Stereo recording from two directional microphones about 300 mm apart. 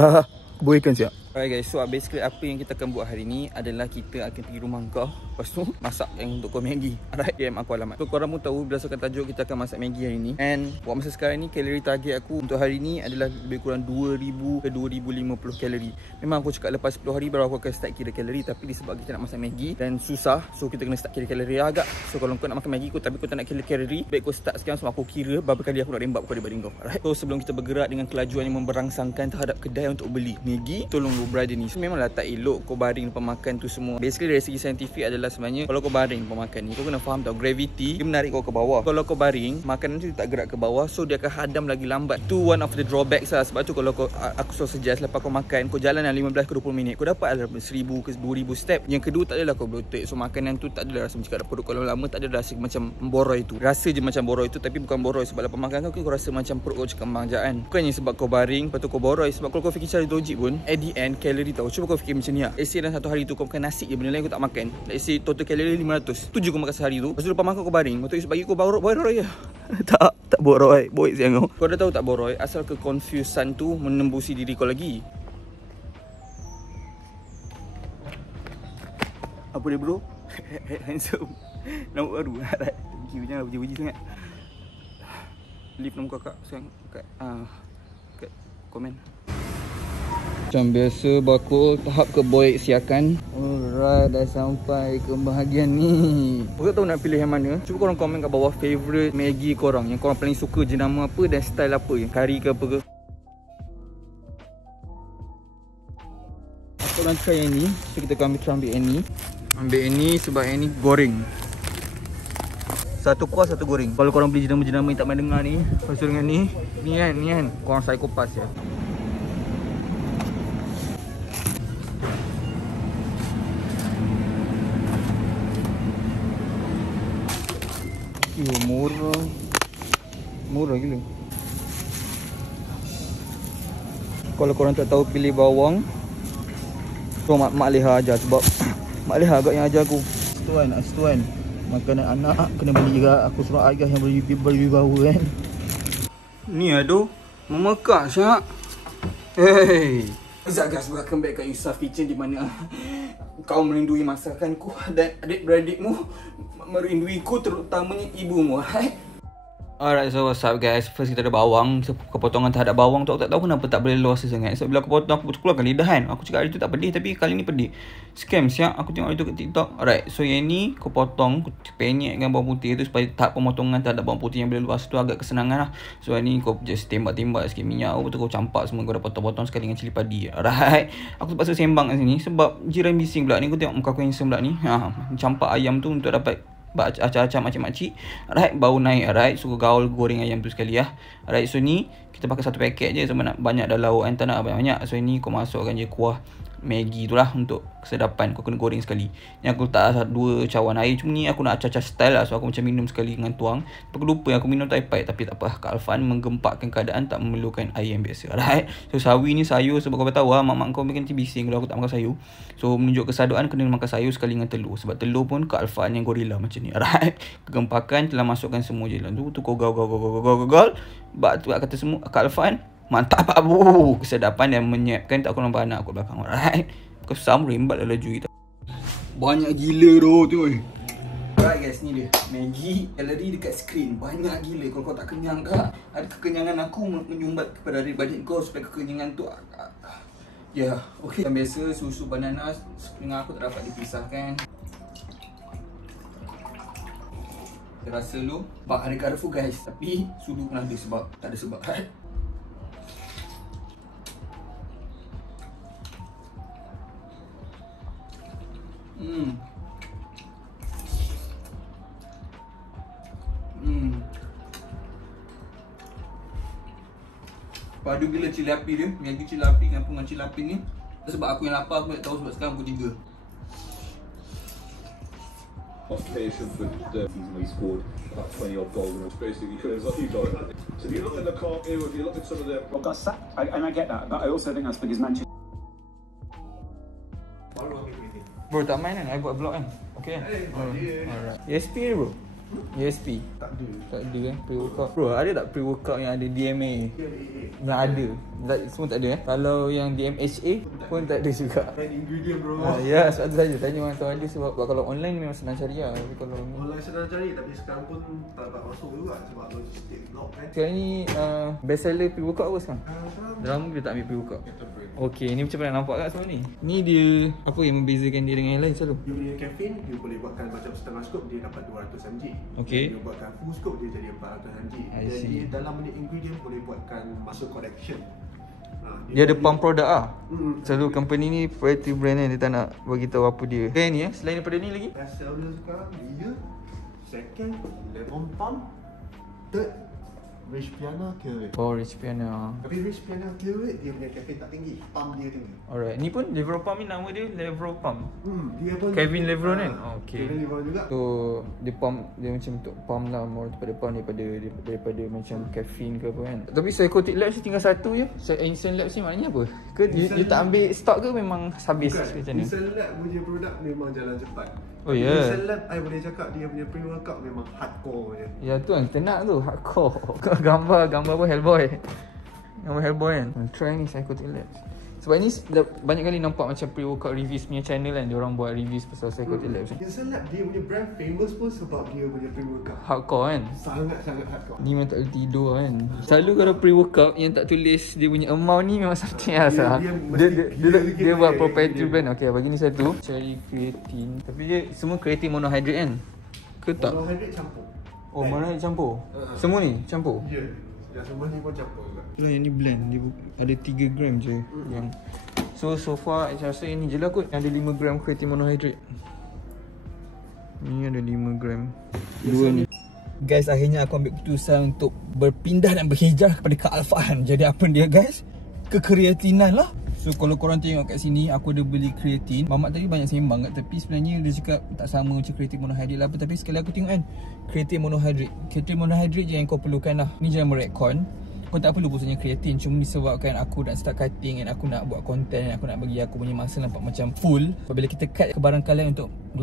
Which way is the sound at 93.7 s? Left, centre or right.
Centre.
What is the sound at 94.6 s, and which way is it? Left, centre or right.
Speech, centre.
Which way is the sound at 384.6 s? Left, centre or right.
Centre.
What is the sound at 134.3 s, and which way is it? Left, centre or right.
Speech, centre.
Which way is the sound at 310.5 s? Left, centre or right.
Centre.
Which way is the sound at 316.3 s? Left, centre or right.
Centre.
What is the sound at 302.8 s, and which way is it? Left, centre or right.
Speech, centre.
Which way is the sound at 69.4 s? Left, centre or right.
Centre.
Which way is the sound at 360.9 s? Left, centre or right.
Centre.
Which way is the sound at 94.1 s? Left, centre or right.
Centre.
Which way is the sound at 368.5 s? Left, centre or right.
Centre.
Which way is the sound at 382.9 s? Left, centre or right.
Centre.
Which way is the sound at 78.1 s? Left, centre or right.
Centre.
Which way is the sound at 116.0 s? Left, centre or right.
Centre.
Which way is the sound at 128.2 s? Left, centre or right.
Centre.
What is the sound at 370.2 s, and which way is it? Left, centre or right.
Speech, centre.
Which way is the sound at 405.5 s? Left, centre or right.
Centre.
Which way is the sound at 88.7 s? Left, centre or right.
Centre.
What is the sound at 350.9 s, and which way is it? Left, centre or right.
Speech, centre.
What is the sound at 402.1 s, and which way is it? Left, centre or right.
A man's voice, left.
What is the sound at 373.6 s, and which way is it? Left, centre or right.
Speech, centre.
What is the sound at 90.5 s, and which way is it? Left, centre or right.
Speech, centre.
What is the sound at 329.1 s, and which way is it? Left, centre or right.
A man's voice, centre.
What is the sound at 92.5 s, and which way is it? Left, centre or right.
Speech, centre.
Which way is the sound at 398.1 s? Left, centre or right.
Centre.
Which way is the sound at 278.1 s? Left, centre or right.
Centre.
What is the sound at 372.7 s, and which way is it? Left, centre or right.
Speech, centre.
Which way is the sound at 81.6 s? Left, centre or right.
Centre.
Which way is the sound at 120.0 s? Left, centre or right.
Centre.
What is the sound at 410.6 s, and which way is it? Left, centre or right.
Speech, centre.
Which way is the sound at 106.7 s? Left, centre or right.
Centre.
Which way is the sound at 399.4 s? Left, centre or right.
Centre.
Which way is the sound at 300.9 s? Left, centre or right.
Centre.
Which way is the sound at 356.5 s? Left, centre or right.
Centre.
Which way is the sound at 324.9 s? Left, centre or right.
Left.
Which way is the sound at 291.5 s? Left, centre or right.
Centre.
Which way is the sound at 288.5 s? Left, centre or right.
Centre.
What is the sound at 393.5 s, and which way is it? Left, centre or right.
Speech, right.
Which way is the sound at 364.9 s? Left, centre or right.
Centre.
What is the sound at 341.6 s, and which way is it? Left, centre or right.
A man's voice, centre.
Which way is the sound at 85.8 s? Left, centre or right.
Centre.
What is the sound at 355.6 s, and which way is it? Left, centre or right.
A man's voice, centre.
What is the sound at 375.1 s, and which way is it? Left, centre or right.
Speech, centre.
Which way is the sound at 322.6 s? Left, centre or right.
Left.